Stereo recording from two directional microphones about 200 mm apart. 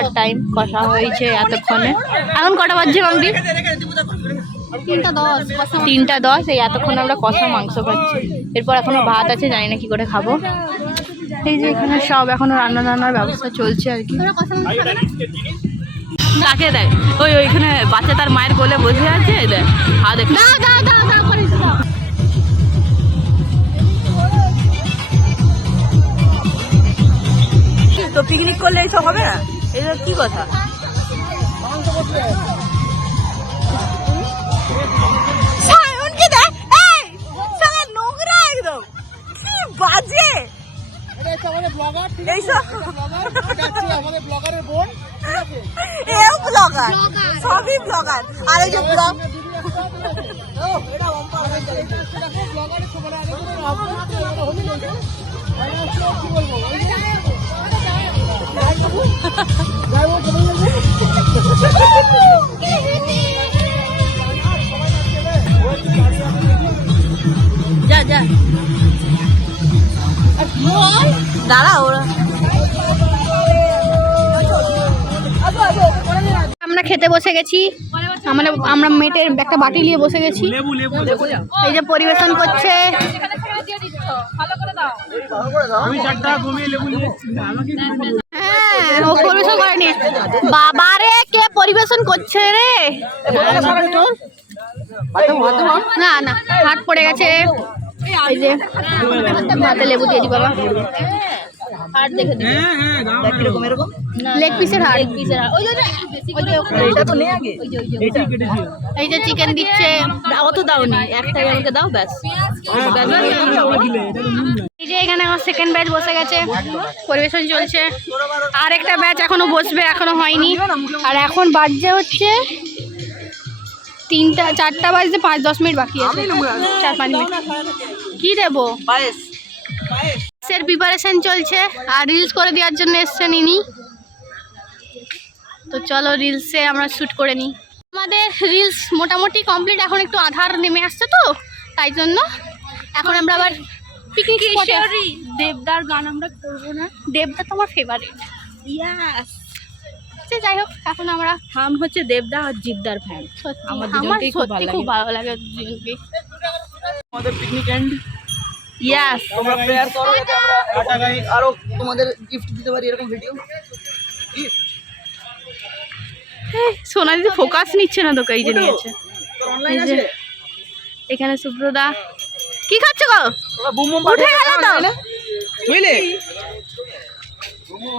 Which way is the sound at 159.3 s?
35° left (ahead or behind).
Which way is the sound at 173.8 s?
Centre (ahead or behind).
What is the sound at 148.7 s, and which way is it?
Speech, 35° right (ahead or behind).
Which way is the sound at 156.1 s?
55° left (ahead or behind).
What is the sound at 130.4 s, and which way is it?
A man's voice, 15° left (ahead or behind).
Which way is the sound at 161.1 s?
Centre (ahead or behind).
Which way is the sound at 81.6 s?
10° left (ahead or behind).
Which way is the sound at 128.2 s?
5° left (ahead or behind).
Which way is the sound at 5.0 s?
20° left (ahead or behind).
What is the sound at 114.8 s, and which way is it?
A man's voice, 5° left (ahead or behind).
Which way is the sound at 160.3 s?
10° left (ahead or behind).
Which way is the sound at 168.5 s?
50° right (ahead or behind).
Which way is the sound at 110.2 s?
55° left (ahead or behind).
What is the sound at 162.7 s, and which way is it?
A man's voice, 50° right (ahead or behind).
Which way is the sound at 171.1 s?
Centre (ahead or behind).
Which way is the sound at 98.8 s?
45° left (ahead or behind).